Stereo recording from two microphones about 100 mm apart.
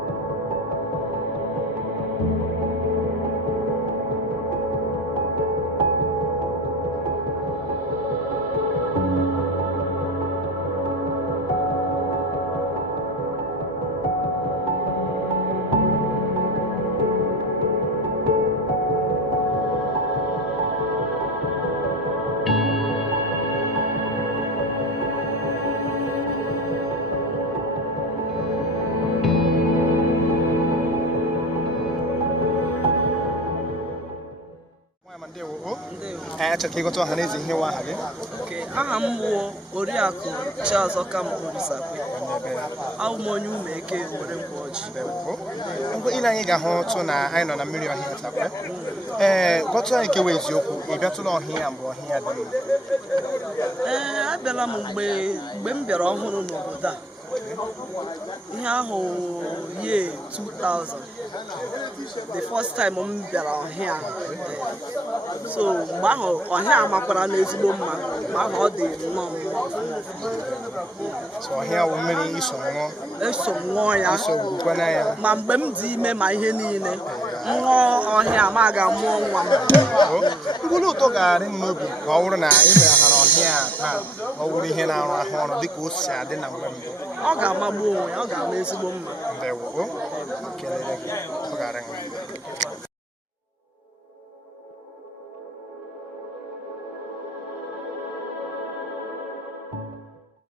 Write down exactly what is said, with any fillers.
Chake got to Hanesi here. Okay, I am more Oriaco, Charles Ocam Orisakwe. How more you make a wooden watch? I'm going to go to I know a million here. Eh, got to take away Yoku, a better on here and more here. Eh, I belong by Bember on that. Here, year two thousand. The first time I'm here. So, Maho, on here, I'm going to go Maho, the so, here, we many is some more. So, when I am Mamma, my henny, more on here, Maga, more one. You will talk at him, maybe, or an here, or we hear our horn of the goose, I didn't know. I got my boy, I got Miss Woman. There we go.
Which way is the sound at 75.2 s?
15° right (ahead or behind).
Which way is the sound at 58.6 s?
10° right (ahead or behind).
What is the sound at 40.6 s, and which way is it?
Speech, 10° right (ahead or behind).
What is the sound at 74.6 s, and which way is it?
Speech, 5° left (ahead or behind).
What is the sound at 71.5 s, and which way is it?
Speech, centre (ahead or behind).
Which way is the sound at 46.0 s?
5° left (ahead or behind).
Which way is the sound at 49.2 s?
5° left (ahead or behind).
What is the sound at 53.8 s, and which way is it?
Speech, 5° right (ahead or behind).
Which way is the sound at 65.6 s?
15° right (ahead or behind).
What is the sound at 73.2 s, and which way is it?
A man's voice, 10° right (ahead or behind).